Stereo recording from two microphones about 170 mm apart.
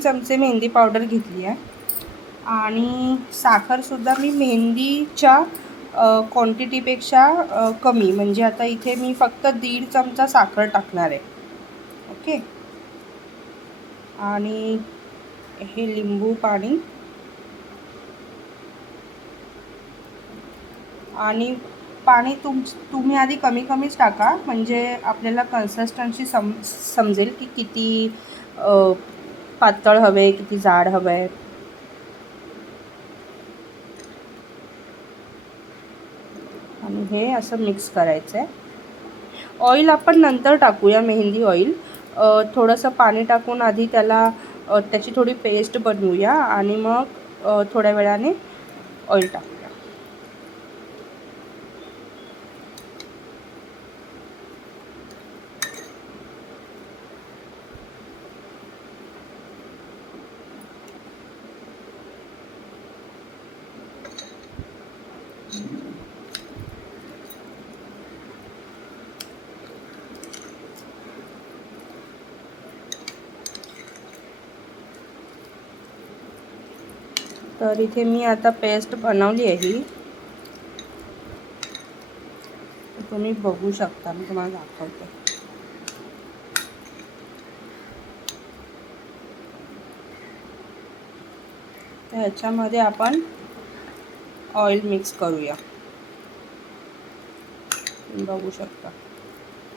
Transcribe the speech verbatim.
चमचे मेहंदी पावडर घेतली आहे आणि साखरसुद्धा मी मेहंदीच्या क्वांटिटीपेक्षा कमी, म्हणजे आता इथे मी फक्त दीड चमचा साखर टाकणार आहे. ओके. आणि हे लिंबू पाणी आणि पाणी तुम तुम्ही आधी कमी कमीच टाका, म्हणजे आपल्याला कन्सिस्टन्सी सम समजेल की किती पातळ हवे आहे, किती जाड हवं आहे. आणि हे असं मिक्स करायचं आहे. ऑइल आपण नंतर टाकूया, मेहंदी ऑइल. थोडंसं पाणी टाकून आधी त्याला त्याची थोडी पेस्ट बनवूया आणि मग थोड्या वेळाने ऑइल टाकूया. तर इथे मी आता पेस्ट बनवली आहे ही, तुम्ही बघू शकता, मी तुम्हाला दाखवते. तर ह्याच्यामध्ये आपण ऑइल मिक्स करूया, बघू शकता.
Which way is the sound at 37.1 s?
15° right (ahead or behind).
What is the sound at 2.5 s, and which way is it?
A woman's voice, 10° right (ahead or behind).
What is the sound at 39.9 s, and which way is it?
Speech, 10° right (ahead or behind).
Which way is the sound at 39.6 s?
10° right (ahead or behind).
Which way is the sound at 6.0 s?
20° right (ahead or behind).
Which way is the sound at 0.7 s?
25° right (ahead or behind).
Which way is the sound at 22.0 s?
20° right (ahead or behind).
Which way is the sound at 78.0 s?
10° right (ahead or behind).